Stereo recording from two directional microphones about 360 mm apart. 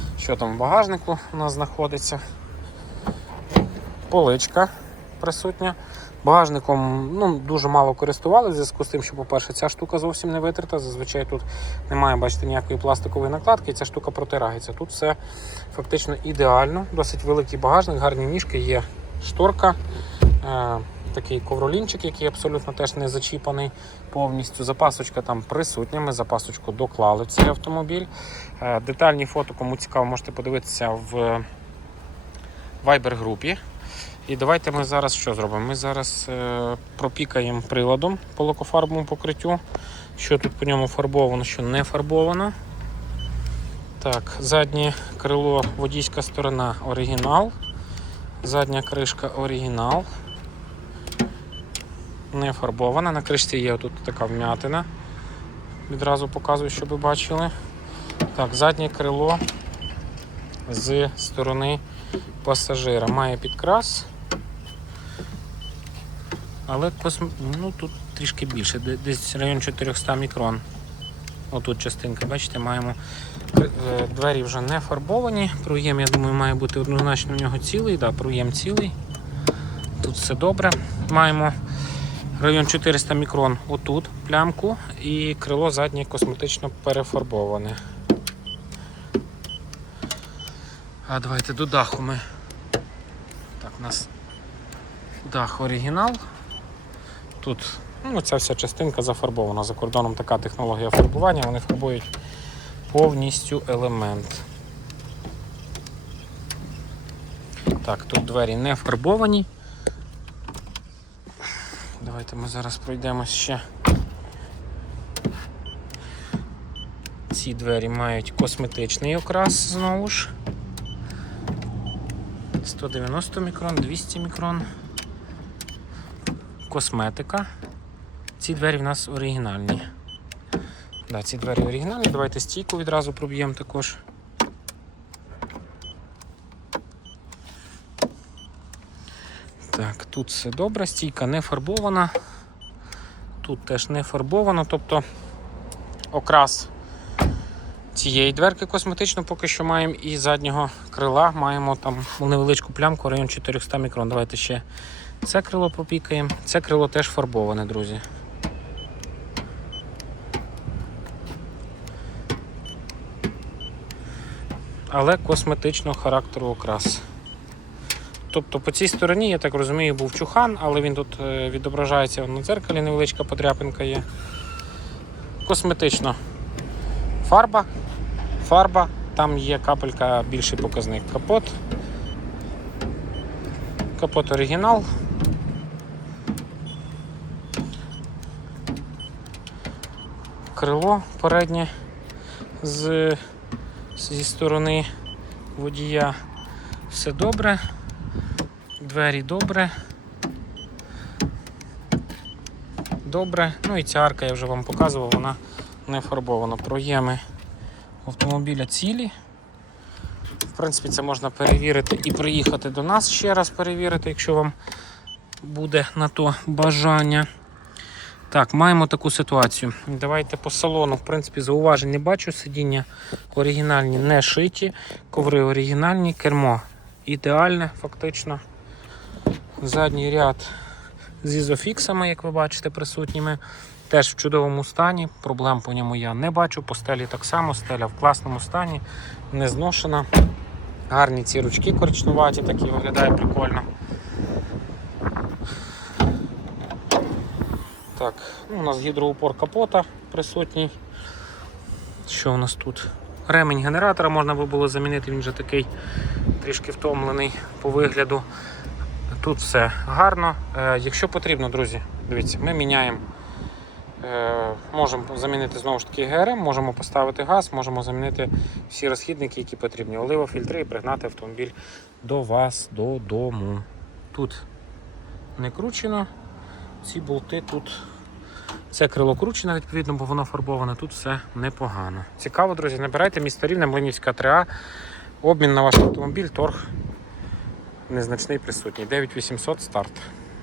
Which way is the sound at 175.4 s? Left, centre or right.
Centre.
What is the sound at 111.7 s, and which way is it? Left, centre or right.
Speech, centre.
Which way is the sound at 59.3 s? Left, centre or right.
Left.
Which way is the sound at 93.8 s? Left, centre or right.
Centre.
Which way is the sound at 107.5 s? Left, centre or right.
Centre.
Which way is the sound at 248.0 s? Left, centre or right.
Centre.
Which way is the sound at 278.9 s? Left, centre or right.
Centre.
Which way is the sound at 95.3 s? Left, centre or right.
Centre.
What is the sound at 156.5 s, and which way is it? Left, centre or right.
Speech, centre.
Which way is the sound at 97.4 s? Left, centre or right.
Centre.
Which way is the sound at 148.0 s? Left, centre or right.
Centre.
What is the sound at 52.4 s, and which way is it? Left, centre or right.
Speech, centre.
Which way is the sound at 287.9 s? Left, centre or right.
Centre.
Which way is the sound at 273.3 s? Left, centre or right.
Centre.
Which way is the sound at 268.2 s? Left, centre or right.
Centre.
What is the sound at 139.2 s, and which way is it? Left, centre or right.
Speech, centre.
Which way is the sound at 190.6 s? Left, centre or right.
Centre.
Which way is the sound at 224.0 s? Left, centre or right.
Right.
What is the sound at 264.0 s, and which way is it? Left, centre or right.
Speech, centre.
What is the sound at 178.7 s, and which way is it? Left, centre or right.
Speech, centre.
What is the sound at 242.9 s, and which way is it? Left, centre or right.
Speech, centre.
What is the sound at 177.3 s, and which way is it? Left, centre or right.
Speech, centre.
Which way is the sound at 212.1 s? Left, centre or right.
Left.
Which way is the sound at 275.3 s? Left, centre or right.
Centre.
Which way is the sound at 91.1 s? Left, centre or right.
Centre.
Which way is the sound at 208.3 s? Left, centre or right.
Centre.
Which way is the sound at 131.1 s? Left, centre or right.
Centre.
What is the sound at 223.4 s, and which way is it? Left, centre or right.
Speech, centre.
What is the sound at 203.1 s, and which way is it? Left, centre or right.
Speech, centre.